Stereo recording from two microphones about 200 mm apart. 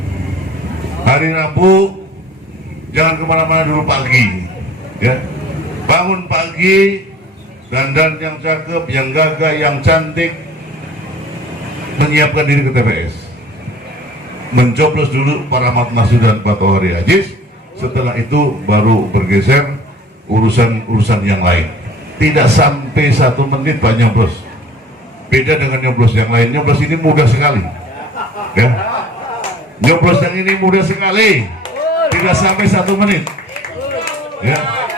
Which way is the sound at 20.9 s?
55° right (ahead or behind).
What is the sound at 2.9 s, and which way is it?
A man's voice, 55° right (ahead or behind).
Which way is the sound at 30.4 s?
50° right (ahead or behind).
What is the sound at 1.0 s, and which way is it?
A man's voice, 55° right (ahead or behind).